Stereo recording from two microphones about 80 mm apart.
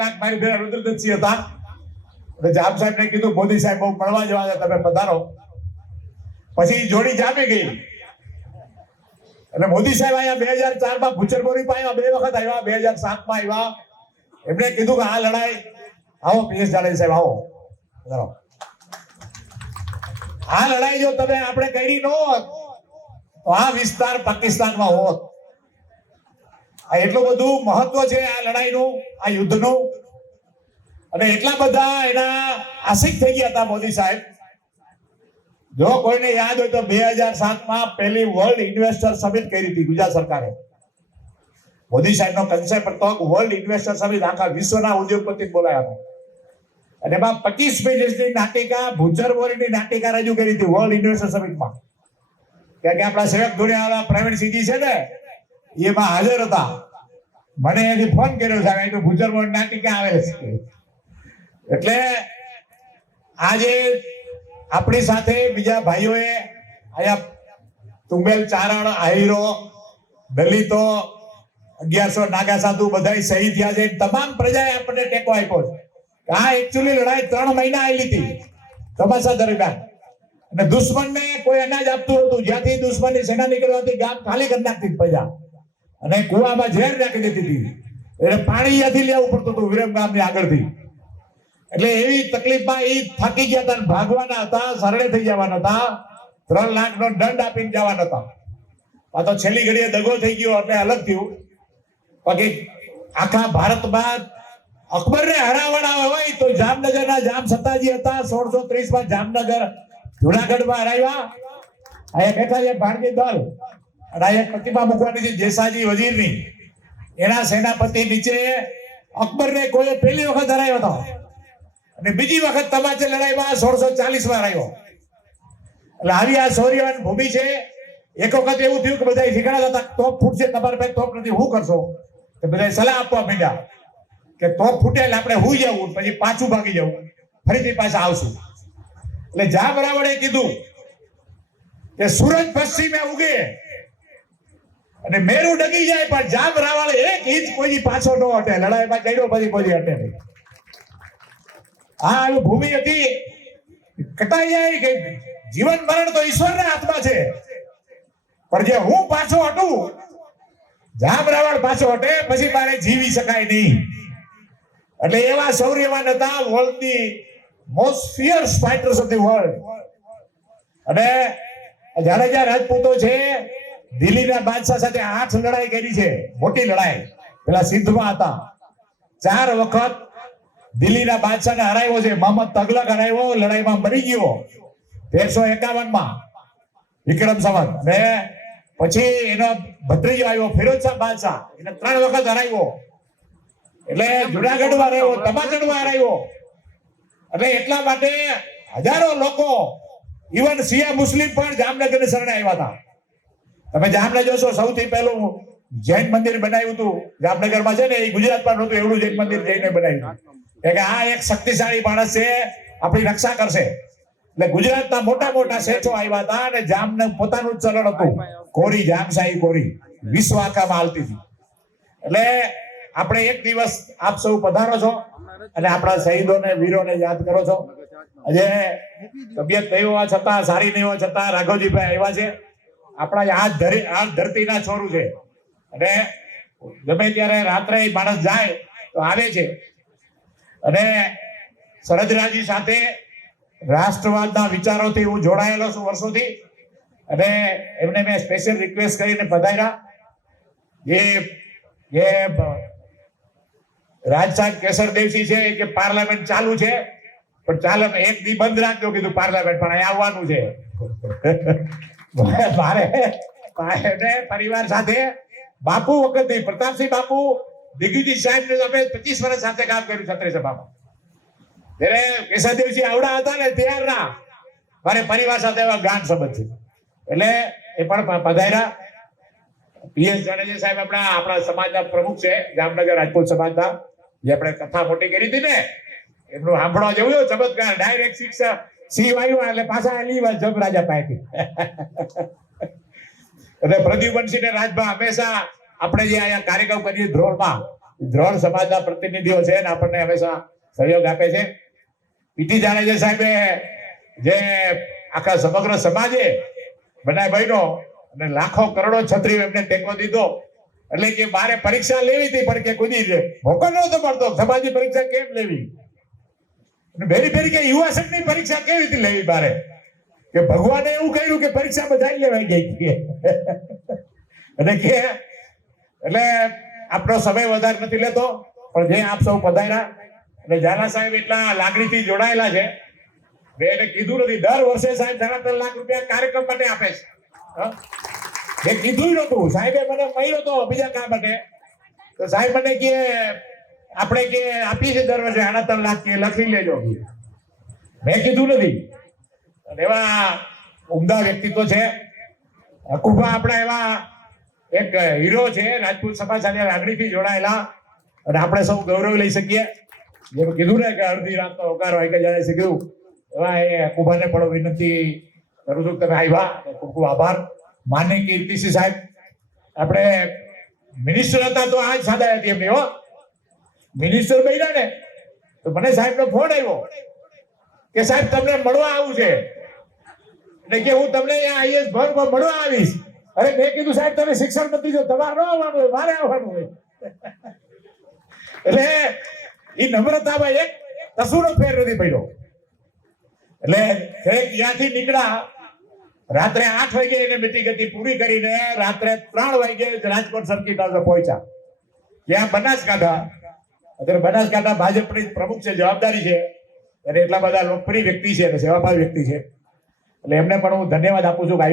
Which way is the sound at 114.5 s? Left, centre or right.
Right.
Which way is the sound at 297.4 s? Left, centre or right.
Right.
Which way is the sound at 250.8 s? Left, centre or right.
Right.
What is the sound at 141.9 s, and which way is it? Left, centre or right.
A man's voice, right.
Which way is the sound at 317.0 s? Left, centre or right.
Right.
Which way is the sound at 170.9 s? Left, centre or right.
Right.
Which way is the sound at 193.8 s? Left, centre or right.
Right.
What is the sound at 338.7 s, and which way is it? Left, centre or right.
A man's voice, right.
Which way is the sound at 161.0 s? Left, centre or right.
Right.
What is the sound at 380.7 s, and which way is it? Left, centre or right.
A man's voice, right.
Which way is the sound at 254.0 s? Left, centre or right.
Right.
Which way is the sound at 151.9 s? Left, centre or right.
Right.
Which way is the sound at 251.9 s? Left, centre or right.
Right.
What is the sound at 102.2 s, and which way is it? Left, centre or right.
A man's voice, right.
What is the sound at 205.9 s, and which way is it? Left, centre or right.
A man's voice, right.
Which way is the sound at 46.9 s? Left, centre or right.
Right.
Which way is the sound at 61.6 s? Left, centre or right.
Right.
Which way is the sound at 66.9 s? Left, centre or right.
Right.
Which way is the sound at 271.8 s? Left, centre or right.
Right.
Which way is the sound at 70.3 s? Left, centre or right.
Right.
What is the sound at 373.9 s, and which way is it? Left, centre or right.
A man's voice, right.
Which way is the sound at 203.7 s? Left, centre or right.
Right.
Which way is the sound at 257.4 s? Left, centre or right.
Right.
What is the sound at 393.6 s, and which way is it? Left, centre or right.
A man's voice, right.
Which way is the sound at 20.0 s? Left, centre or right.
Right.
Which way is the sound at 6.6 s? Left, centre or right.
Right.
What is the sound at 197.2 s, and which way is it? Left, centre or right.
A man's voice, right.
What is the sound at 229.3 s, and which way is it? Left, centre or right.
A man's voice, right.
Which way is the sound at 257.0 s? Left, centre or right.
Right.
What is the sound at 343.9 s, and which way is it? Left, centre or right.
A man's voice, right.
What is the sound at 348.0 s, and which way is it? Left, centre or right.
A man's voice, right.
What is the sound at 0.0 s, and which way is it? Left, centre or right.
A man's voice, right.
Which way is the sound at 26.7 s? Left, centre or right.
Right.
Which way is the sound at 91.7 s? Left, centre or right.
Right.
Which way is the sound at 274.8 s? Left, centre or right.
Right.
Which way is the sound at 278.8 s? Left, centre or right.
Right.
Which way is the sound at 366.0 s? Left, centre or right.
Right.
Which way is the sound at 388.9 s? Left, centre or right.
Right.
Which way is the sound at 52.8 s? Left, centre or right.
Right.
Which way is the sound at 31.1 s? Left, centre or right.
Right.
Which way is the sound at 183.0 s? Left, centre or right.
Right.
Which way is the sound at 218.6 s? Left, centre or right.
Right.